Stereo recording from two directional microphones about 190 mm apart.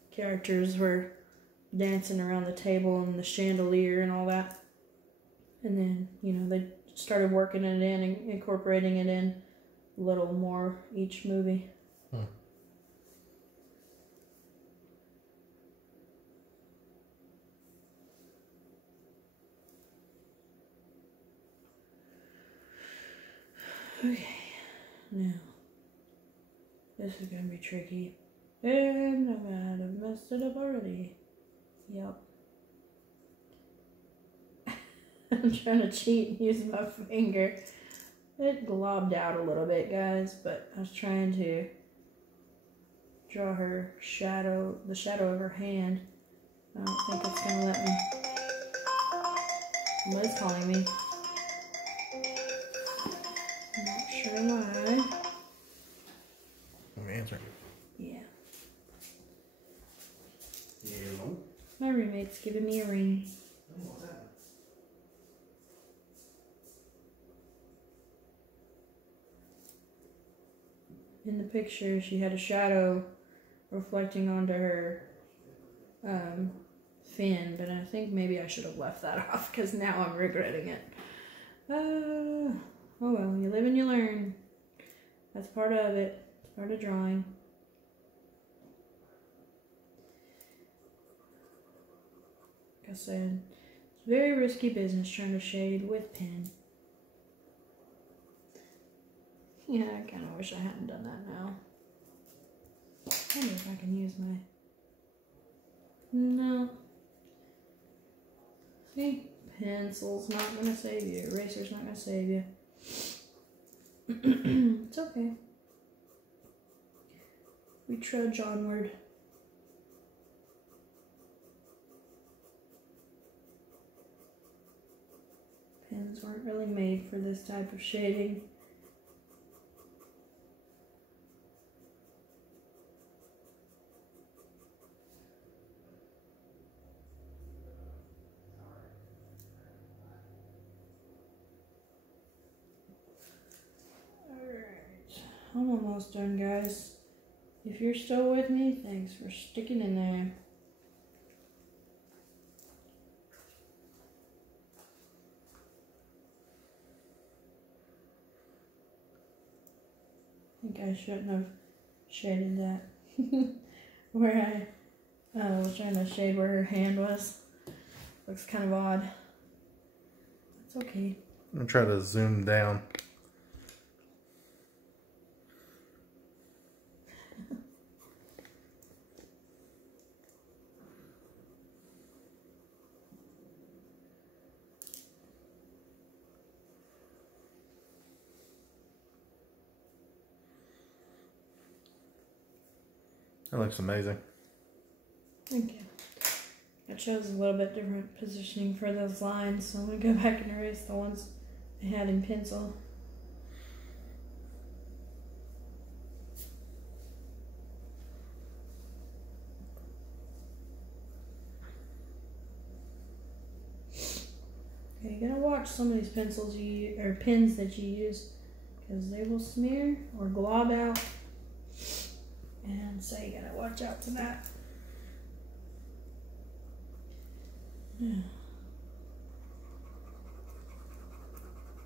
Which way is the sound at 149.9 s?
30° right (ahead or behind).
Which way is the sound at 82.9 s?
35° right (ahead or behind).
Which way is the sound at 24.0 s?
40° right (ahead or behind).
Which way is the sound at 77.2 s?
40° right (ahead or behind).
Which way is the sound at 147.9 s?
30° right (ahead or behind).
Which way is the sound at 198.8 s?
35° right (ahead or behind).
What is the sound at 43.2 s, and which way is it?
Speech, 35° right (ahead or behind).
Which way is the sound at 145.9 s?
30° right (ahead or behind).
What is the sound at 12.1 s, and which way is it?
Speech, 45° left (ahead or behind).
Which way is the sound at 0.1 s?
40° right (ahead or behind).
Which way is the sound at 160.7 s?
30° right (ahead or behind).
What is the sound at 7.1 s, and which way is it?
Speech, 35° right (ahead or behind).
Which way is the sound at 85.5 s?
40° right (ahead or behind).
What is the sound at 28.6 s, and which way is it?
Speech, 35° right (ahead or behind).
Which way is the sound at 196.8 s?
35° right (ahead or behind).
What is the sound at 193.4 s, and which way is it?
Speech, 10° left (ahead or behind).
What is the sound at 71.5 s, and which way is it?
Speech, 35° right (ahead or behind).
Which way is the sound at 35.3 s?
35° right (ahead or behind).